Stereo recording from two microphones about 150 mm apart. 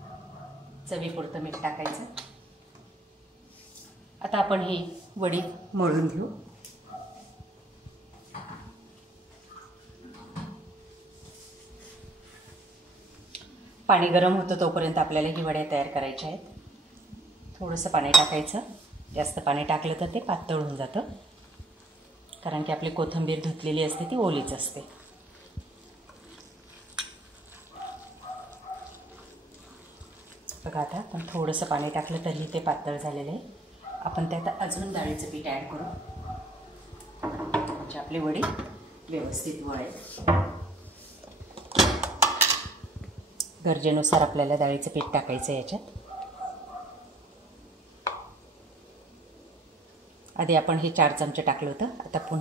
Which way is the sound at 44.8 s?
75° right (ahead or behind).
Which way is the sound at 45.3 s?
55° right (ahead or behind).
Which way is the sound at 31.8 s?
15° right (ahead or behind).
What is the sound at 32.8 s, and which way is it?
A woman's voice, centre (ahead or behind).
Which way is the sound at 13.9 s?
60° right (ahead or behind).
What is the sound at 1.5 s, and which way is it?
Speech, 20° right (ahead or behind).